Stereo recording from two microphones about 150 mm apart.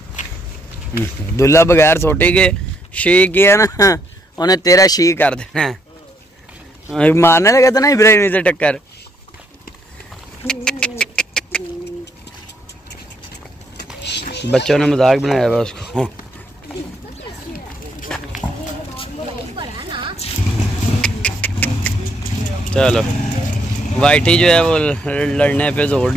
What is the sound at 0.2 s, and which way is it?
Walk, 55° left (ahead or behind).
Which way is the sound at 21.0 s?
10° left (ahead or behind).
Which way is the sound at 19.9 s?
35° right (ahead or behind).